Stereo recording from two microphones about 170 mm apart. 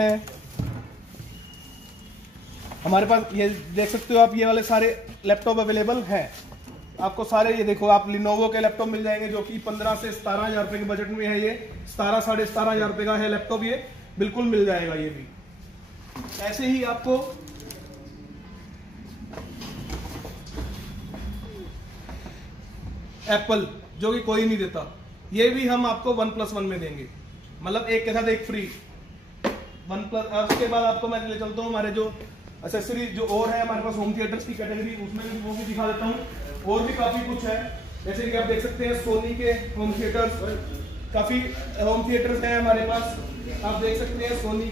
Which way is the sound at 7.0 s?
Centre (ahead or behind).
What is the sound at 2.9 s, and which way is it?
A man's voice, 40° left (ahead or behind).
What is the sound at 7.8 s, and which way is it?
A man's voice, 15° left (ahead or behind).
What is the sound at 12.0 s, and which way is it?
A man's voice, 10° left (ahead or behind).